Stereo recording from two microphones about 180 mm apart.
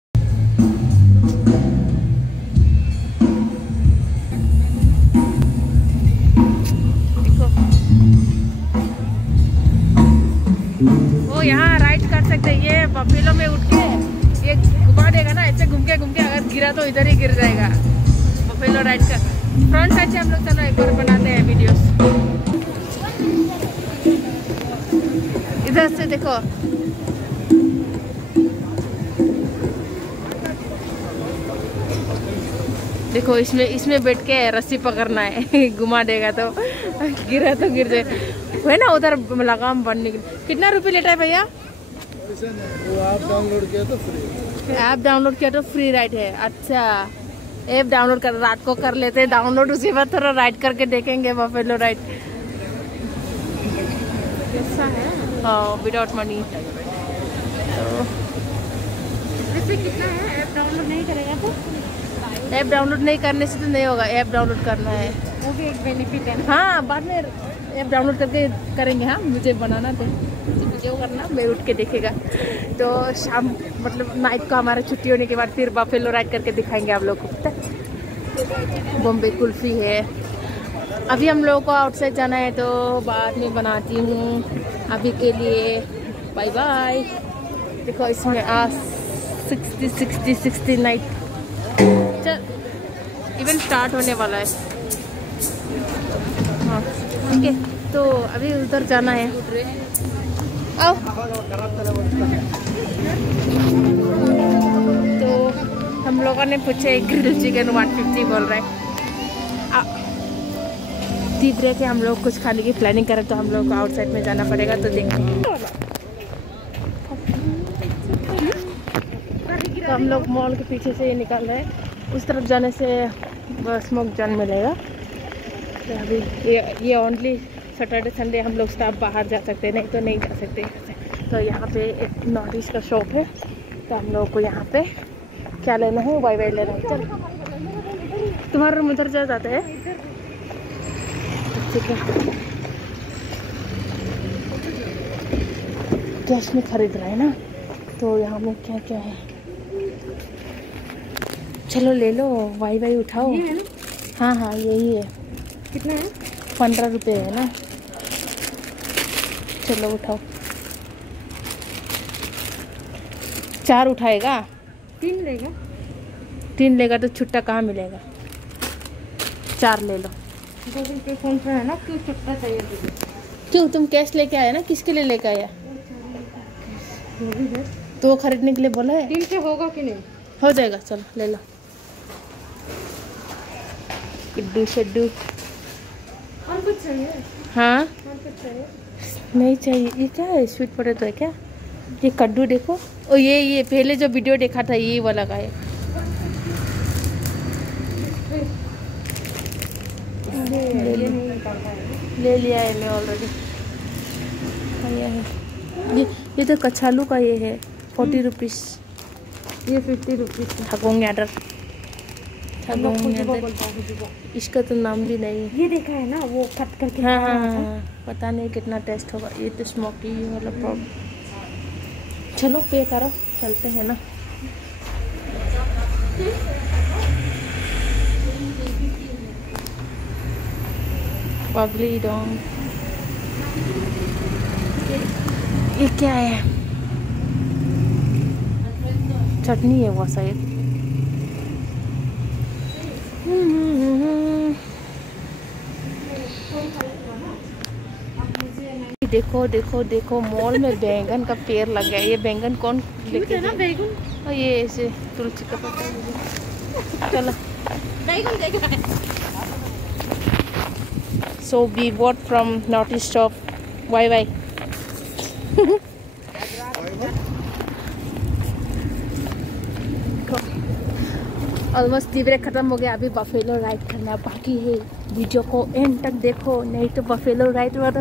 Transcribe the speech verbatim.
वो यहाँ राइड कर सकते हैं। ये बफेलो में उठ के ये घुमा देगा ना, ऐसे घूम के घूम के अगर गिरा तो इधर ही गिर जाएगा। बफेलो राइड कर फ्रंट साइड से हम लोग चलो एक बार बनाते हैं वीडियोस। इधर से देखो, देखो इसमें इसमें बैठ के रस्सी पकड़ना है घुमा देगा तो गिरा तो गिर जाए, है ना। उधर लगाम बनने के कितना रुपये लेता है भैया? ऐप डाउनलोड किया तो फ्री। ऐप डाउनलोड किया तो फ्री राइड है। अच्छा, ऐप डाउनलोड कर रात को कर लेते हैं डाउनलोड, उसके बाद थोड़ा राइड करके देखेंगे बफेलो राइड कैसा है। विदाउट मनी वैसे कितना है? ऐप डाउनलोड नहीं करेगा तो? ऐप डाउनलोड नहीं करने से तो नहीं होगा, ऐप डाउनलोड करना है, वो भी एक बेनिफिट है। हाँ, बाद में ऐप डाउनलोड करके करेंगे। हाँ, मुझे बनाना तो वीडियो करना, मैं उठ के देखेगा तो शाम मतलब नाइट को हमारा छुट्टी होने के बाद फिर बफेलो राइड करके दिखाएंगे आप लोग को। बॉम्बे कुल्फी है। अभी हम लोगों को आउटसाइड जाना है तो बाद में बनाती हूँ। अभी के लिए बाय बाय। देखो इसमें आ सिक्सटी सिक्सटी सिक्सटी नाइट चल इवेंट स्टार्ट होने वाला है। हाँ ठीक है, तो अभी उधर जाना है। आओ तो हम लोगों ने पूछे ग्रिल चिकन वन फिफ्टी बोल रहे हैं। टी ब्रेक है, हम लोग कुछ खाने की प्लानिंग करें तो हम लोग को आउटसाइड में जाना पड़ेगा, तो देखेंगे। तो हम लोग मॉल के पीछे से ये निकल रहे हैं, उस तरफ जाने से स्मोक जॉन मिलेगा। तो अभी ये ये ओनली सैटरडे संडे हम लोग स्टाफ बाहर जा सकते हैं, नहीं तो नहीं जा सकते यहाँ से। तो यहाँ पे एक नॉर्थ ईस्ट का शॉप है, तो हम लोग को यहाँ पे क्या लेना है, वाई वाई लेना है। चल तुम्हारा रूम उधर जा जाते हैं, ठीक है। कैश में खरीद रहा है ना, तो यहाँ में क्या क्या है, चलो ले लो, वाई वाई उठाओ। हाँ हाँ यही है। कितना है? पंद्रह रुपये है ना, चलो उठाओ। चार उठाएगा? तीन लेगा। तीन लेगा तो छुट्टा कहाँ मिलेगा? चार ले लो। गूगल पे फोन पे है ना, क्यों छुट्टा चाहिए तुझे? क्यों, तुम कैश लेके आया ना, किसके लिए लेके आया? तो वो खरीदने के लिए बोला है। तीन से होगा कि नहीं? हो जाएगा, चलो ले लो। किड्डू शड्डू और कुछ चाहिए? हाँ और कुछ चाहिए? नहीं चाहिए। ये क्या है, स्वीट पोटैटो है क्या? ये कद्दू देखो, और ये ये पहले जो वीडियो देखा था ये वाला का है। ले, ले, ले लिया है मैं ऑलरेडी। ये है, ये ये तो कछालू का ये है, फोर्टी रुपीज़, ये फिफ्टी रुपीज़। ठगोंगे आडर, ठगोंगे आडर, इसका तो नाम भी नहीं है। ये देखा है ना वो कट करके। हाँ हाँ हाँ, पता नहीं कितना टेस्ट होगा। ये तो स्मोकी वाला प्रॉब्लम। चलो पे करो, चलते हैं ना। पगली डोंग, ये क्या है? चटनी है वो शायद। देखो देखो देखो, मॉल में बैंगन का पेड़ लग गया। ये बैंगन कौन लेके ना? बैंगन और ये ऐसे तुलसी का पत्ता। चलो बैंगन। So we bought from Northeast shop. Why why? Almost tea break खत्म हो गया, अभी बफेलो राइड करना बाकी है। वीडियो को एंड तक देखो, नहीं तो बफेलो राइड वाला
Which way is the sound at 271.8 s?
20° left (ahead or behind).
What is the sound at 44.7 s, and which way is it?
Speech, 40° left (ahead or behind).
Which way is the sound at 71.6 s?
10° left (ahead or behind).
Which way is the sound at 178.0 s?
40° right (ahead or behind).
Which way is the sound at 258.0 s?
40° left (ahead or behind).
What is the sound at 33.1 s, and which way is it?
Speech, 5° left (ahead or behind).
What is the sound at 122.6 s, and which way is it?
Speech, 30° left (ahead or behind).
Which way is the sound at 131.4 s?
20° left (ahead or behind).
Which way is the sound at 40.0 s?
35° left (ahead or behind).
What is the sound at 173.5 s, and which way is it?
Speech, 30° right (ahead or behind).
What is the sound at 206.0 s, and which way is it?
Speech, 25° left (ahead or behind).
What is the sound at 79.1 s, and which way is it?
Speech, 20° left (ahead or behind).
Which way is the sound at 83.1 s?
25° left (ahead or behind).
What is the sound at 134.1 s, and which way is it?
Speech, 20° left (ahead or behind).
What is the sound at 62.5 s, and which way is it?
Speech, 5° left (ahead or behind).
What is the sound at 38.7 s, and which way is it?
Speech, 10° left (ahead or behind).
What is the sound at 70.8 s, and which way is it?
Speech, 25° left (ahead or behind).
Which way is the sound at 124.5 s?
20° left (ahead or behind).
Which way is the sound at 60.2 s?
60° right (ahead or behind).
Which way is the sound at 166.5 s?
5° right (ahead or behind).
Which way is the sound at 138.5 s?
30° left (ahead or behind).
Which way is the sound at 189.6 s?
10° left (ahead or behind).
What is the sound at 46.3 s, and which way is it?
Speech, 35° left (ahead or behind).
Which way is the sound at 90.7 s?
15° left (ahead or behind).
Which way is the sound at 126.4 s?
30° left (ahead or behind).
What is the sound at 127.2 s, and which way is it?
Speech, 60° left (ahead or behind).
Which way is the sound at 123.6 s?
5° left (ahead or behind).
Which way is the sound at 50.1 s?
Centre (ahead or behind).